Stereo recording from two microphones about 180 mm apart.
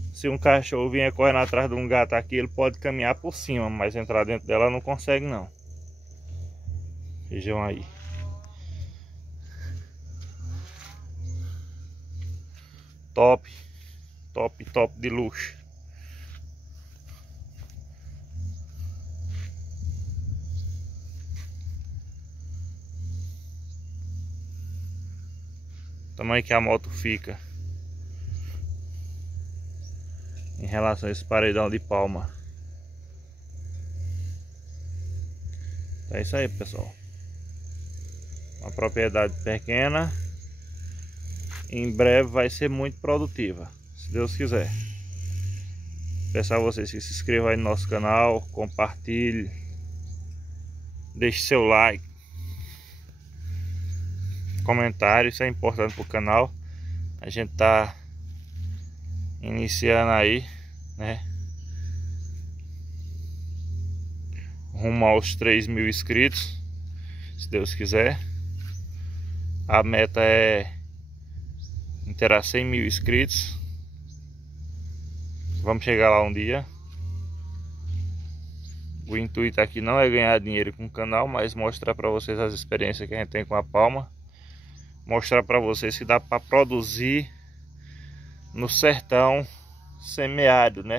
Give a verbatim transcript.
Se um cachorro vier correndo atrás de um gato aqui, ele pode caminhar por cima, mas entrar dentro dela não consegue não. Vejam aí. Top, top, top de luxo. O tamanho que a moto fica em relação a esse paredão de palma. É isso aí, pessoal. Uma propriedade pequena, em breve vai ser muito produtiva, se Deus quiser. Peço a vocês que se inscrevam aí no nosso canal, compartilhe, deixe seu like, comentário, isso é importante para o canal. A gente tá iniciando aí, né, rumo aos três mil inscritos, se Deus quiser. A meta é terá cem mil inscritos. Vamos chegar lá um dia. O intuito aqui não é ganhar dinheiro com o canal, mas mostrar para vocês as experiências que a gente tem com a palma. Mostrar para vocês que dá para produzir no sertão semiárido, né?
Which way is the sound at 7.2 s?
Centre (ahead or behind).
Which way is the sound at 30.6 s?
5° left (ahead or behind).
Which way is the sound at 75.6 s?
Centre (ahead or behind).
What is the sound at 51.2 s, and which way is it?
Speech, 5° left (ahead or behind).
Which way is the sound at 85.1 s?
5° left (ahead or behind).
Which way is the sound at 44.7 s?
50° right (ahead or behind).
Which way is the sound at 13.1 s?
Centre (ahead or behind).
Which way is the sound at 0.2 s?
Centre (ahead or behind).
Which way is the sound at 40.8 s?
60° right (ahead or behind).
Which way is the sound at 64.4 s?
Centre (ahead or behind).